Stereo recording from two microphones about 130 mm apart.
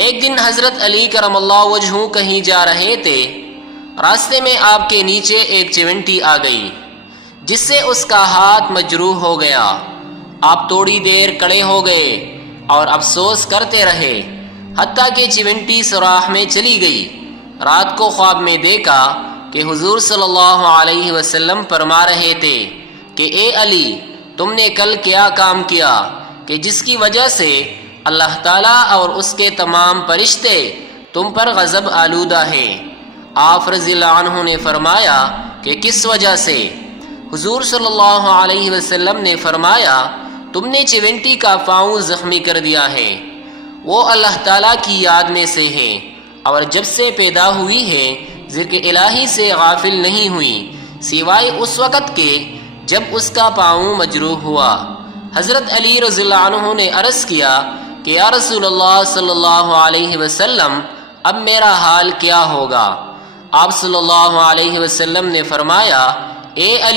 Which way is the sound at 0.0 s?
35° left (ahead or behind).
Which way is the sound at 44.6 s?
30° left (ahead or behind).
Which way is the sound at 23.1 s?
40° left (ahead or behind).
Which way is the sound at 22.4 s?
35° left (ahead or behind).